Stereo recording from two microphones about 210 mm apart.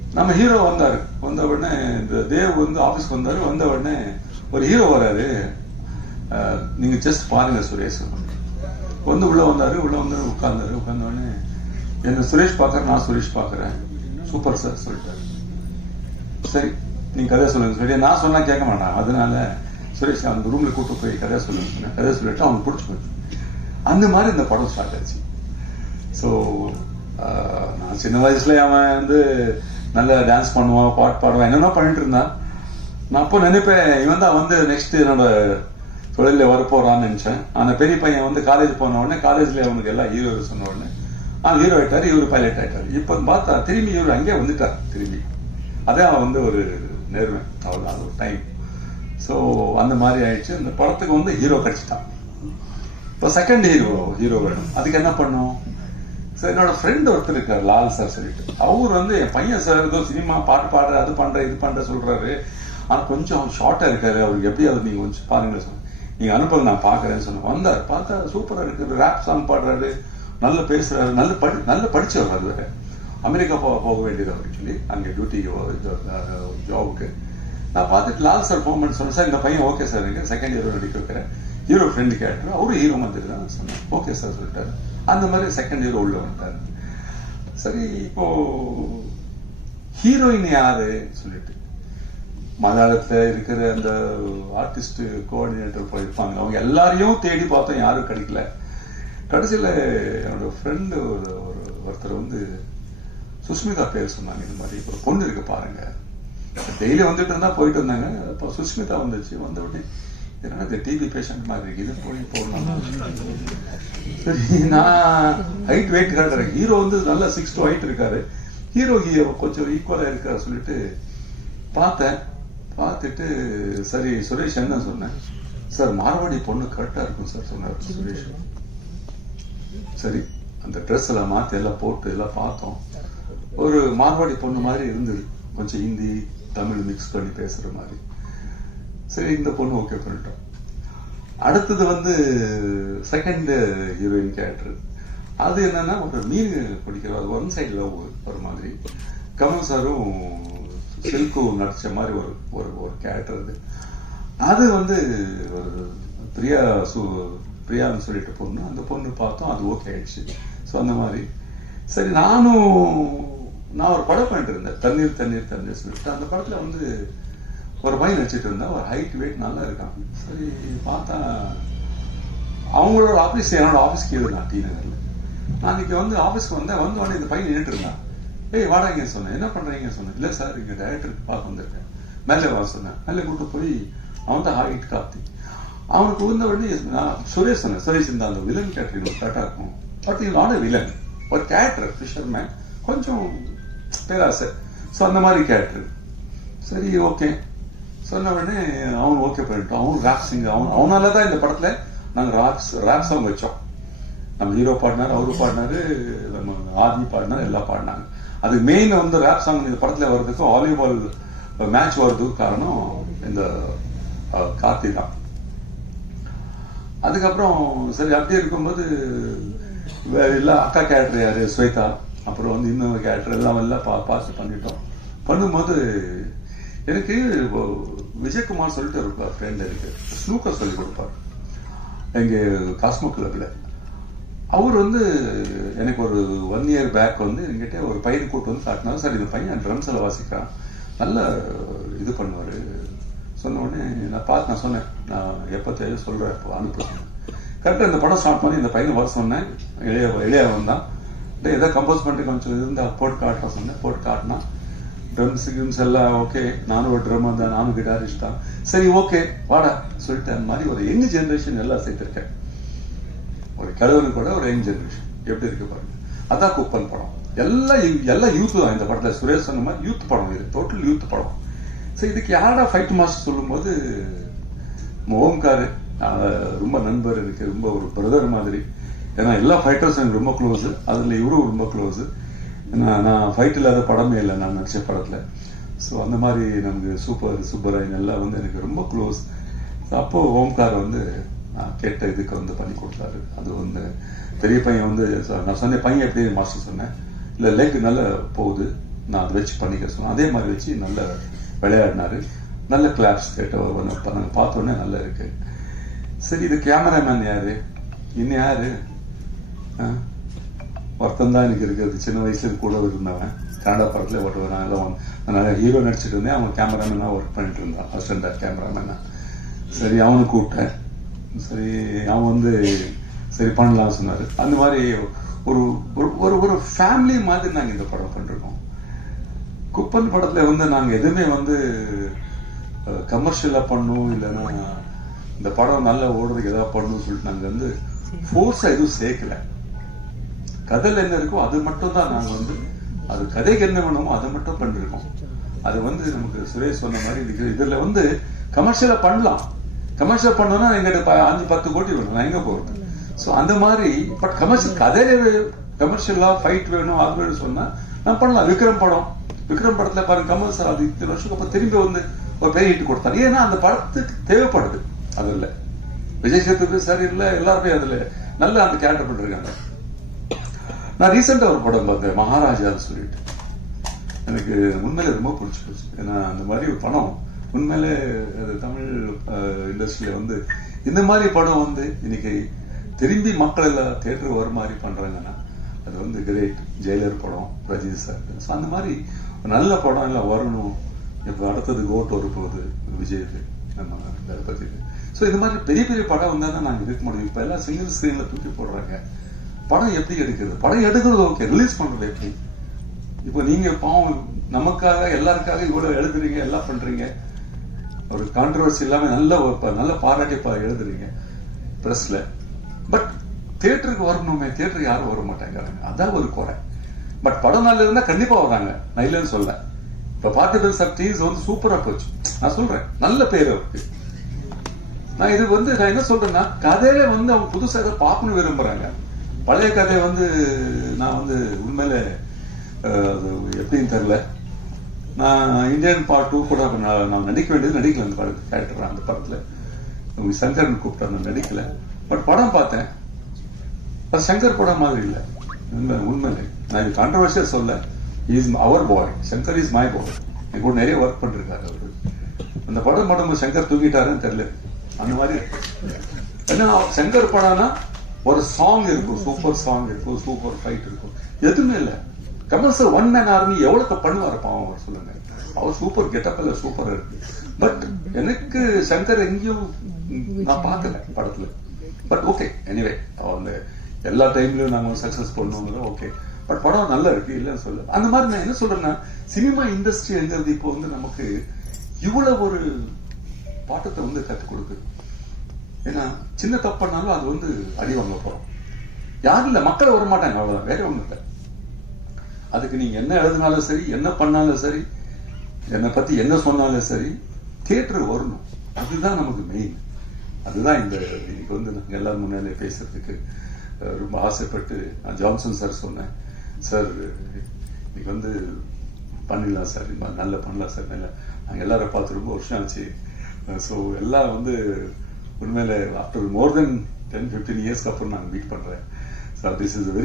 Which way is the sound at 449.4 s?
50° right (ahead or behind).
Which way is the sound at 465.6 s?
40° right (ahead or behind).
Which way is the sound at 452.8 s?
45° right (ahead or behind).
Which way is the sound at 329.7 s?
45° right (ahead or behind).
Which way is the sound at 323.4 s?
45° right (ahead or behind).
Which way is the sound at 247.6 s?
45° right (ahead or behind).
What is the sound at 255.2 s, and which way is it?
Speech, 45° right (ahead or behind).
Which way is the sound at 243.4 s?
50° right (ahead or behind).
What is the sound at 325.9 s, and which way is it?
Speech, 45° right (ahead or behind).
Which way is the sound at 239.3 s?
45° right (ahead or behind).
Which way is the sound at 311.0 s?
45° right (ahead or behind).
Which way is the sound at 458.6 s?
45° right (ahead or behind).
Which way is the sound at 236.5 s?
45° right (ahead or behind).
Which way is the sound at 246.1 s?
45° right (ahead or behind).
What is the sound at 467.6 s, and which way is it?
Speech, 45° right (ahead or behind).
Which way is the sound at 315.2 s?
45° right (ahead or behind).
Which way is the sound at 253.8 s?
45° right (ahead or behind).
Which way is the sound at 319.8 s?
45° right (ahead or behind).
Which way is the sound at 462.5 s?
45° right (ahead or behind).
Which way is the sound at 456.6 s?
45° right (ahead or behind).